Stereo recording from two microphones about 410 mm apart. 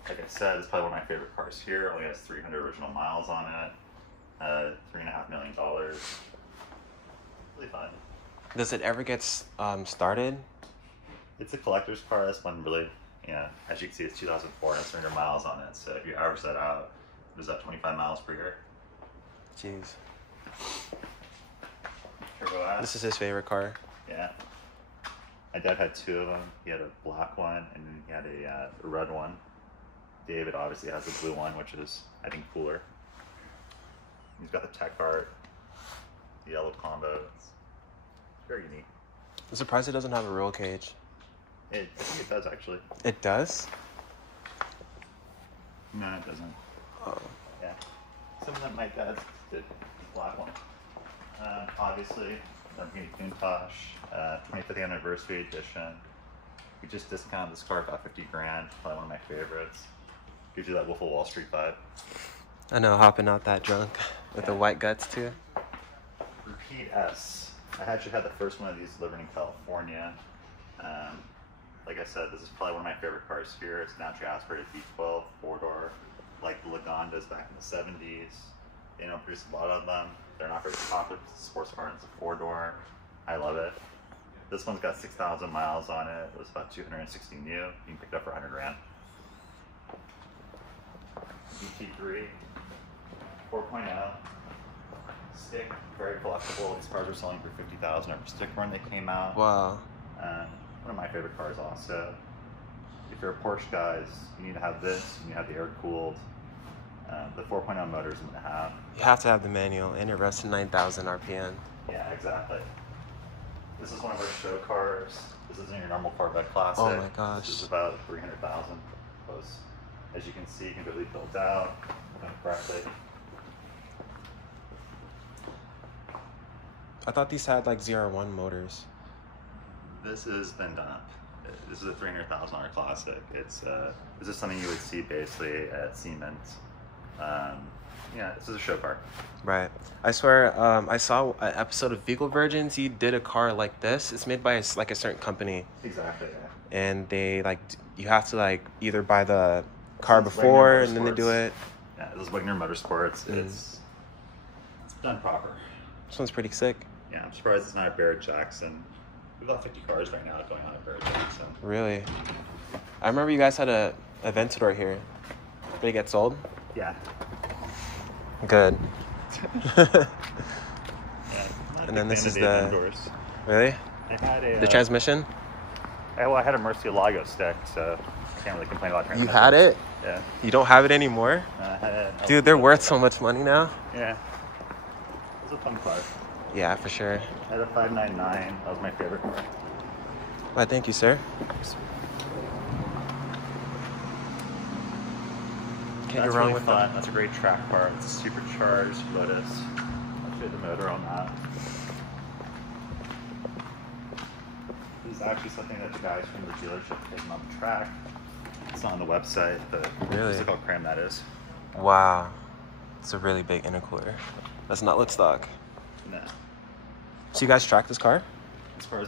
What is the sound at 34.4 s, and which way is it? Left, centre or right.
Speech, left.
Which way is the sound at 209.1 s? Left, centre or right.
Left.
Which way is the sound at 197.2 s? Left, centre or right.
Left.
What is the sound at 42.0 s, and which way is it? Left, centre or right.
Speech, centre.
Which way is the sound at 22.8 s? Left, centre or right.
Centre.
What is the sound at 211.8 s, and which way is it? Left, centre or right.
Speech, centre.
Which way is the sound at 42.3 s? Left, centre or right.
Left.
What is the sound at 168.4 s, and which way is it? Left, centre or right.
Speech, centre.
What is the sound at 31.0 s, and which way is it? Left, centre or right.
Speech, centre.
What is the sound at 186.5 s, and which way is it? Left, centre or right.
Speech, centre.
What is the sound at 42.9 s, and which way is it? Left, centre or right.
Speech, centre.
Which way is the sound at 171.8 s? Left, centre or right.
Centre.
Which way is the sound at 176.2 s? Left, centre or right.
Centre.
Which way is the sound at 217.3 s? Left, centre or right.
Centre.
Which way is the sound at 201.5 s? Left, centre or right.
Left.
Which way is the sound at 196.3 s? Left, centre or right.
Centre.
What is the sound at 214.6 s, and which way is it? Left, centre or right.
Speech, centre.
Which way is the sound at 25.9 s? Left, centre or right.
Left.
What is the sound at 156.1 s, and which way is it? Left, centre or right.
Speech, centre.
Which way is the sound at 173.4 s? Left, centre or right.
Centre.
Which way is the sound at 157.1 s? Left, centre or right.
Centre.